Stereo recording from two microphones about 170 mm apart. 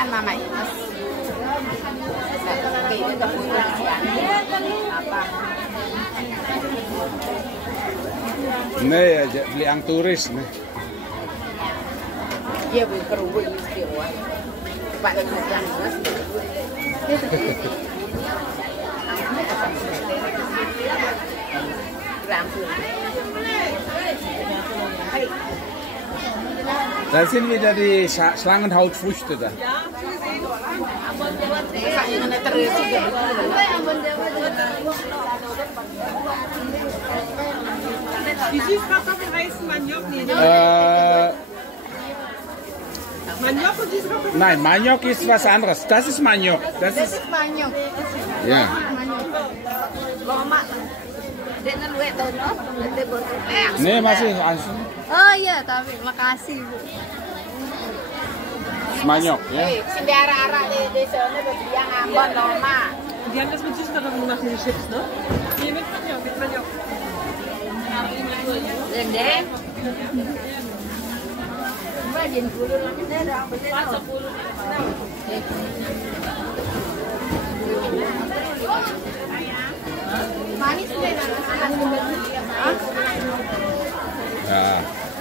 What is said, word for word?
มาใหม่แบบปีมันจะพูดapa ini aja beli yang turis nih dia beli kerubuk istiwa pak yang mas Da sind wieder die Schlangenhautfrüchte da. Wie viel Kartoffeln heißen Maniok? Äh, Maniok und diese Kartoffeln? Nein, Maniok ist was anderes. Das ist Maniok. Das ist Maniok. Ja. Nih masih langsung. Oh iya, tapi makasih Bu. Maniok ya. Sini arah-arah di desa ini berbiang Ambon Loma. Die haben das mit Süßkartoffeln gemacht, diese Chips, ne? Hier mit Maniok, mit Maniok. Rendeng. Bajin puluh lagi dah, apa sih? puluh. Manis deh, nah.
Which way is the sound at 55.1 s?
20° left (ahead or behind).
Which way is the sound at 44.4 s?
65° left (ahead or behind).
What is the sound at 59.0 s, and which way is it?
Speech, 35° left (ahead or behind).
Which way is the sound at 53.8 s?
35° left (ahead or behind).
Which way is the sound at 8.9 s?
60° left (ahead or behind).